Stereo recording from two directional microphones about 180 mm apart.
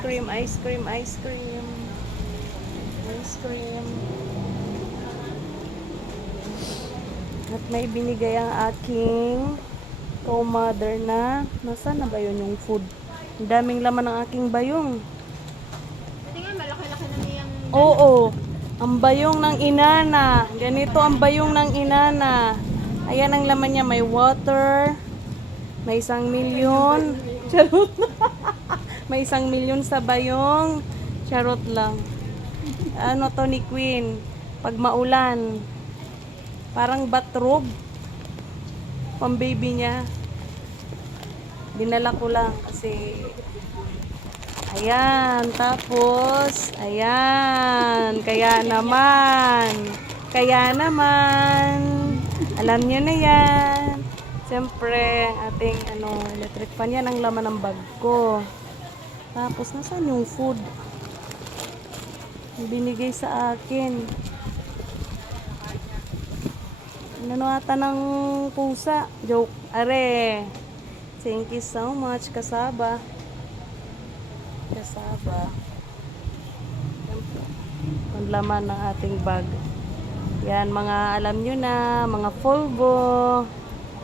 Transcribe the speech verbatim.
Cream, ice cream, ice cream. Ice cream. At may binigay ang aking co-mother na, nasaan na ba yun yung food? Ang daming laman ng aking bayong. Pwede nga, malaki-laki na niyang... Oo, ang bayong ng inana. Ganito ang bayong ng inana. Ayan ang laman niya, may water, may isang milyon. Charot na. May isang milyon sa bayong. Charot lang. Ano to ni Queen? Pag maulan. Parang bathrobe. Pang baby niya. Dinala ko lang kasi ayan. Tapos ayan. Kaya naman. Kaya naman. Alam niyo na yan. Siyempre, ating ano, electric fan yan ang laman ng bag ko. Tapos, nasaan yung food? Binigay sa akin. Ano ata ng pusa? Joke. Are. Thank you so much, kasaba. Kasaba. Ang laman ng ating bag. Yan, mga alam nyo na, mga Volvo.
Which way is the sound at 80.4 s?
10° right (ahead or behind).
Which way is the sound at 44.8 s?
15° right (ahead or behind).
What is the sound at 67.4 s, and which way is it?
Speech, 15° right (ahead or behind).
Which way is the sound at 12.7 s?
10° right (ahead or behind).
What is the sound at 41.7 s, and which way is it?
Speech, 15° right (ahead or behind).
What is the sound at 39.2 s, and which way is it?
Speech, 15° right (ahead or behind).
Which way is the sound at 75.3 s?
10° right (ahead or behind).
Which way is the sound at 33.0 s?
20° right (ahead or behind).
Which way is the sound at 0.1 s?
10° right (ahead or behind).